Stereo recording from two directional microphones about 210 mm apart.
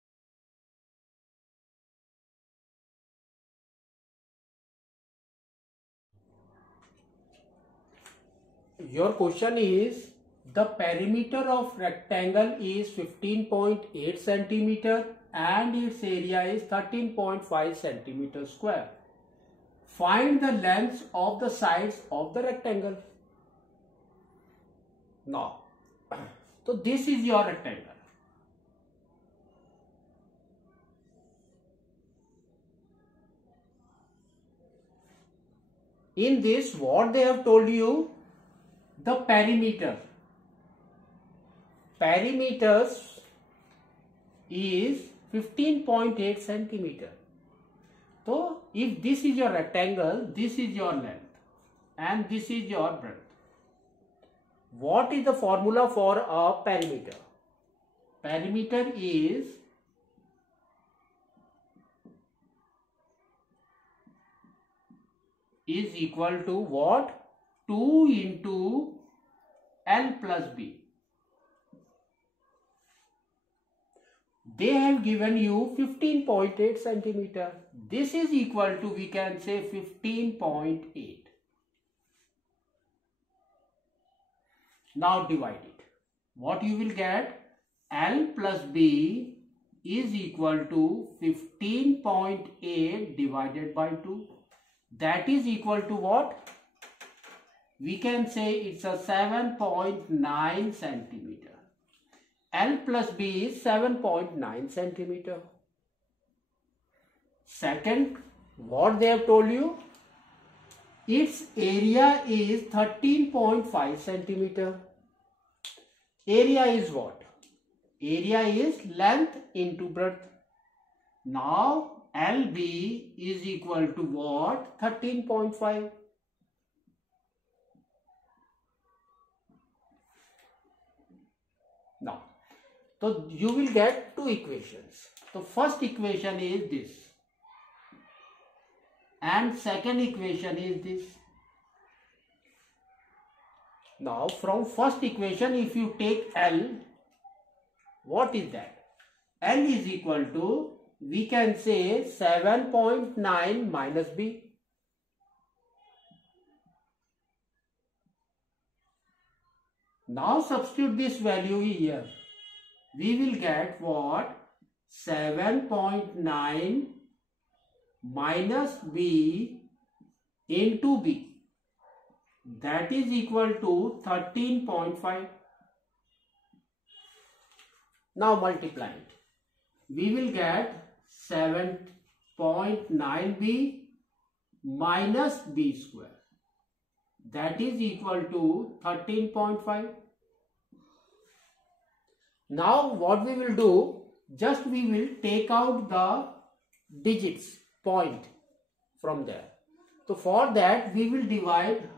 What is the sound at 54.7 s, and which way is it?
Speech, 10° left (ahead or behind).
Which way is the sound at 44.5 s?
5° left (ahead or behind).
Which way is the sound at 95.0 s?
Centre (ahead or behind).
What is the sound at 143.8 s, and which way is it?
Speech, 5° left (ahead or behind).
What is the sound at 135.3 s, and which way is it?
Speech, 5° left (ahead or behind).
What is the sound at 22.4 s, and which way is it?
A woman's voice, 20° left (ahead or behind).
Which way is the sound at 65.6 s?
Centre (ahead or behind).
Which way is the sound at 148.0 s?
10° left (ahead or behind).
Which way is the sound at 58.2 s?
5° left (ahead or behind).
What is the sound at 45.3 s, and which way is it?
Speech, 5° left (ahead or behind).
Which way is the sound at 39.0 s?
15° left (ahead or behind).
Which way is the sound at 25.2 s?
20° left (ahead or behind).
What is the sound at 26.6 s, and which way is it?
Speech, 20° left (ahead or behind).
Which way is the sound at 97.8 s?
Centre (ahead or behind).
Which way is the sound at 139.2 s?
Centre (ahead or behind).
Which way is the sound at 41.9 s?
20° left (ahead or behind).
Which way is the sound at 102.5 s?
Centre (ahead or behind).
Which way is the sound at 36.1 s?
15° left (ahead or behind).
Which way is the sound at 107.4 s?
10° left (ahead or behind).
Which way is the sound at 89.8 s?
Centre (ahead or behind).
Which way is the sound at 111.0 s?
15° left (ahead or behind).